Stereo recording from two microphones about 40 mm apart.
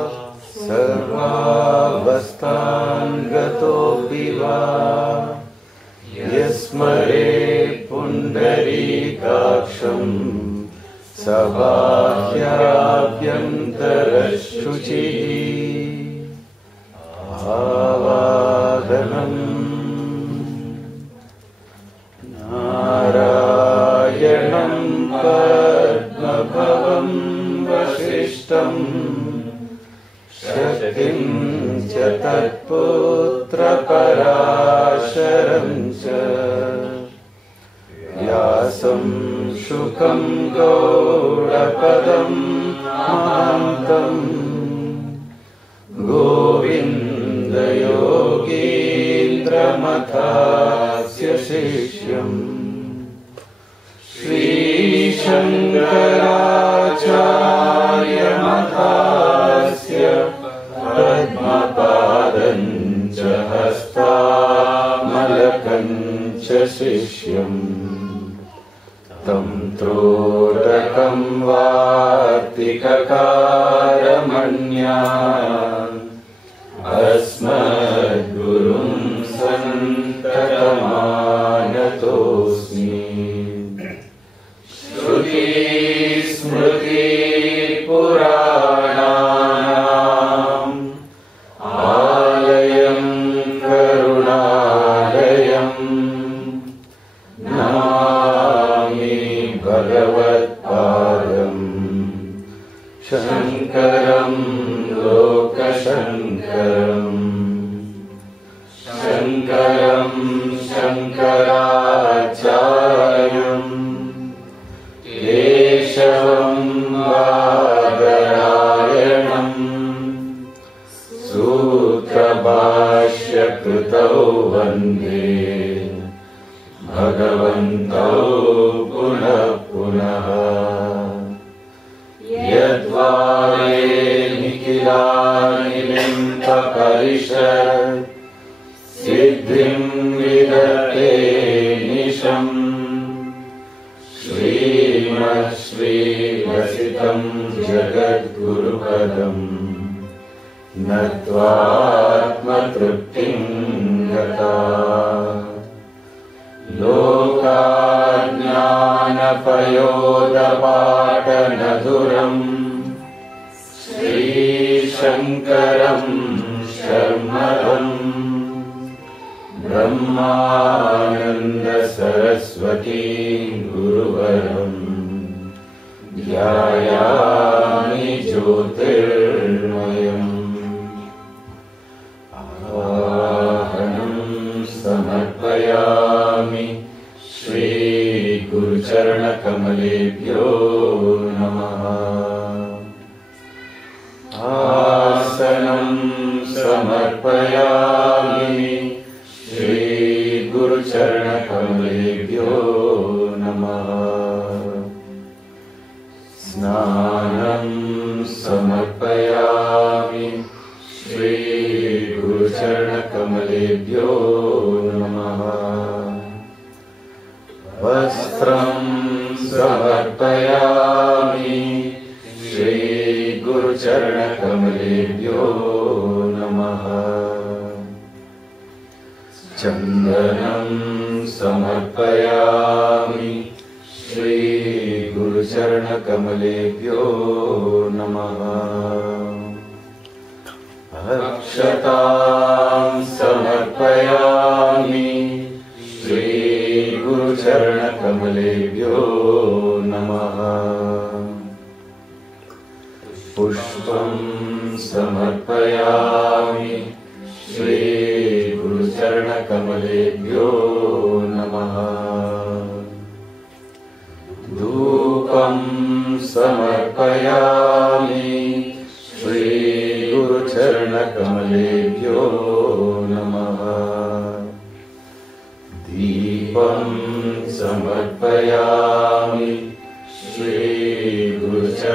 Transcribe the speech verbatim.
सर्वावस्थान् गतोऽपि वा यस्मरे पुण्डरीकाक्षं सबाह्याभ्यन्तरशुचिः आवाहनम् नारायणं पद्मभवं वसिष्ठं शक्तिं च तत्पुत्रपराशरं च व्यासं शुकं गौडपदं महान्तं गोविन्दयोगीन्द्रमथास्य शिष्यम् श्रीशङ्कराचार्यमथास्य पद्मपादं च हस्तामलकं च शिष्यम् तं त्रोटकं वार्तिककारमण्यान् अस्मद्गुरुं सन्ततमानतोऽस्मि। श्रुतिस्मृतिपुराणानाम् आलयं करुणालयम् नमामि भगवत्पादम् शङ्करं लोकशङ्करम् शङ्करं शङ्कराचार्यम् केशवं बादरायणम् सूत्रभाष्यकृतौ वन्दे भगवन्तौ पुनः पुनः। यद्वारे निखिलानि लिम्फपरिषत् सिद्धिं विदते निशम् श्रीमश्रीलसितं जगद्गुरुपदं नत्वात्मतृप्तिं गता लोकाज्ञानपयोदपाटनधुरं श्रीशङ्करं शर्मदम् ब्रह्मानन्दसरस्वती गुरुवरं ध्यायामि ज्योतिर्मयम्। आवाहनं समर्पयामि श्रीगुरुचरणकमलेभ्यो नमः। आसनं समर्पयामि श्रीगुरुचरणकमलेभ्यो नमः। स्नानं समर्पयामि श्रीगुरुचरणकमलेभ्यो नमः। वस्त्रं समर्पयामि श्रीगुरुचरणकमलेभ्यो नमः। चन्दनं समर्पयामि श्रीगुरुचरणकमलेभ्यो नमः। अक्षतां समर्पयामि श्रीगुरुचरणकमलेभ्यो नमः। पुष्पं समर्पयामि श्रीगुरुचरणकमलेभ्यो नमः। धूपं समर्पयामि श्रीगुरुचरणकमलेभ्यो नमः। दीपं समर्पयामि श्रीगुरुचरणकमलेभ्यो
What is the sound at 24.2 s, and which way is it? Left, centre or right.
Music, centre.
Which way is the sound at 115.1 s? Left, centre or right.
Centre.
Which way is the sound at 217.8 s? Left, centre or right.
Centre.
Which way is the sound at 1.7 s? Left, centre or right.
Centre.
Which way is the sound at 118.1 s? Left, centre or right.
Centre.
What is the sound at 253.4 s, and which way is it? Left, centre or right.
Mantra, centre.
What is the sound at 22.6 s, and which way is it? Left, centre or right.
Mantra, centre.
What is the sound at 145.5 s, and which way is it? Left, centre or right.
Mantra, centre.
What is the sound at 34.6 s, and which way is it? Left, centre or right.
Mantra, centre.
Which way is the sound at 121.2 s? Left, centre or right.
Centre.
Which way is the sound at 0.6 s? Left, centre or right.
Centre.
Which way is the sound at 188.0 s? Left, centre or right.
Centre.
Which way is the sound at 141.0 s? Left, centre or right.
Centre.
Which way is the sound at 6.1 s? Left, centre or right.
Centre.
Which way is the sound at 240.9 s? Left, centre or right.
Centre.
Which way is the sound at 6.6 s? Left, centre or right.
Centre.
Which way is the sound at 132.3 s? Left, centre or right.
Centre.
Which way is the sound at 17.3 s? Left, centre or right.
Centre.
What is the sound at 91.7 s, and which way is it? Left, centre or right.
Mantra, centre.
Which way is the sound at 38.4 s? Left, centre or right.
Centre.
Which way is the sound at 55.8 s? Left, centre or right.
Centre.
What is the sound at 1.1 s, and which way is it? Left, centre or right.
Mantra, left.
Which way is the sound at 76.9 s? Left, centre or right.
Centre.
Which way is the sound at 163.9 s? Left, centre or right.
Centre.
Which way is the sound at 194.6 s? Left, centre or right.
Centre.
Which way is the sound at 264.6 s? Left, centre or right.
Centre.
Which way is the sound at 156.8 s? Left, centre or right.
Centre.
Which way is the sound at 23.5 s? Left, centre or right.
Centre.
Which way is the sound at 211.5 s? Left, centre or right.
Centre.